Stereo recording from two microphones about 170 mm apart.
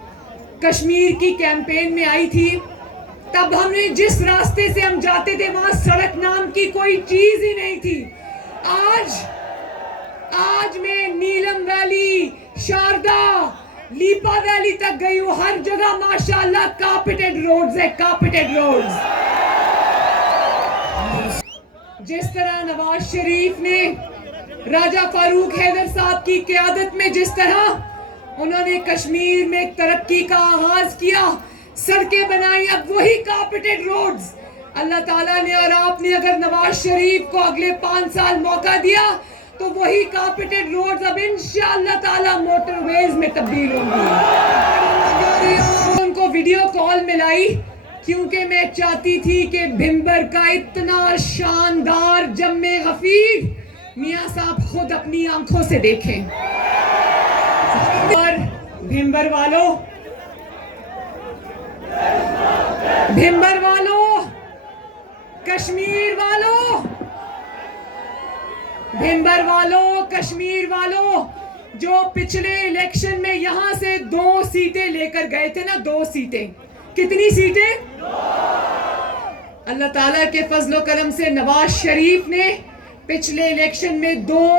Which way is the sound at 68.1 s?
60° left (ahead or behind).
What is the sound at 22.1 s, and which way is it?
A man's voice, 55° left (ahead or behind).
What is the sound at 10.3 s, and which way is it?
A man's voice, 55° left (ahead or behind).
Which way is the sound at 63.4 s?
55° left (ahead or behind).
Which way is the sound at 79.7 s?
55° left (ahead or behind).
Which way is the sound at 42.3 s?
60° left (ahead or behind).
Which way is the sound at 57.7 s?
55° left (ahead or behind).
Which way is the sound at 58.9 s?
50° left (ahead or behind).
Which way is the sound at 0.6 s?
60° left (ahead or behind).